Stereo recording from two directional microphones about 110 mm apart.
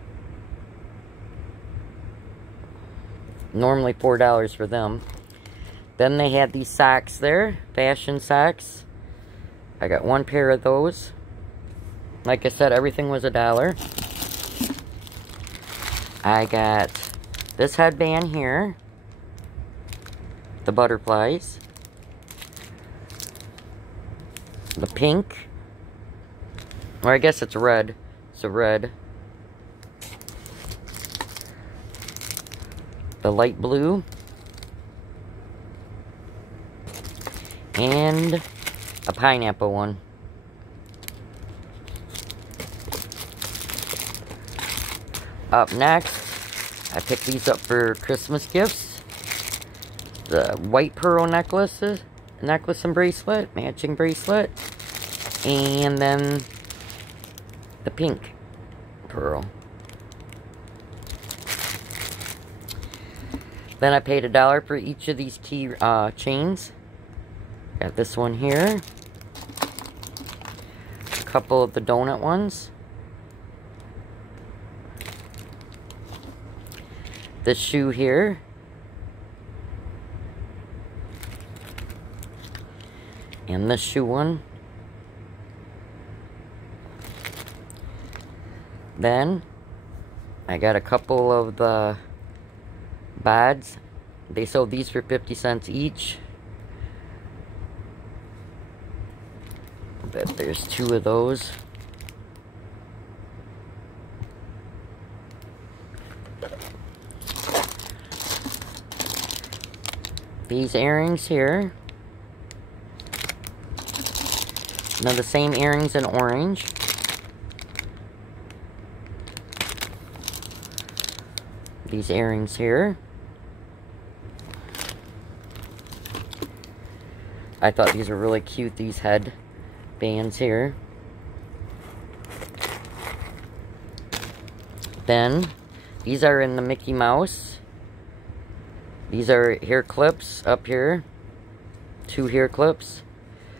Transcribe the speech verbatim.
Normally four dollars for them. Then they had these socks there, fashion socks. I got one pair of those. Like I said, everything was a dollar. I got this headband here, the butterflies, the pink, or I guess it's red, it's a red, the light blue, and a pineapple one. Up next, I picked these up for Christmas gifts. The white pearl necklaces, necklace and bracelet, matching bracelet, and then the pink pearl. Then I paid a dollar for each of these key uh, chains. Got this one here. A couple of the donut ones. This shoe here. And this shoe one. Then I got a couple of the bads. They sold these for fifty cents each. Bet there's two of those. These earrings here. Now the same earrings in orange. These earrings here. I thought these were really cute, these head bands here. Then, these are in the Mickey Mouse. These are hair clips up here. Two hair clips.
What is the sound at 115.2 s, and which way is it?
Speech, 15° right (ahead or behind).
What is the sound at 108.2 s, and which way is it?
Crushing, 40° left (ahead or behind).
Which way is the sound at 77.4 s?
15° right (ahead or behind).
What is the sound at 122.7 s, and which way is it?
Speech, 5° right (ahead or behind).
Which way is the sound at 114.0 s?
55° left (ahead or behind).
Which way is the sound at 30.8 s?
35° right (ahead or behind).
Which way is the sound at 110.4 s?
15° right (ahead or behind).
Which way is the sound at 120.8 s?
60° left (ahead or behind).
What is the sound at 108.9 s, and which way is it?
Crushing, 60° left (ahead or behind).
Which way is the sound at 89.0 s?
10° right (ahead or behind).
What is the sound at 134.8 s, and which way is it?
Typing, centre (ahead or behind).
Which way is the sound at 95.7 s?
15° right (ahead or behind).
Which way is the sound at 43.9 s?
15° right (ahead or behind).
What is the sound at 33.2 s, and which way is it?
Speech, 15° right (ahead or behind).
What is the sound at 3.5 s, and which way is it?
Speech, 5° right (ahead or behind).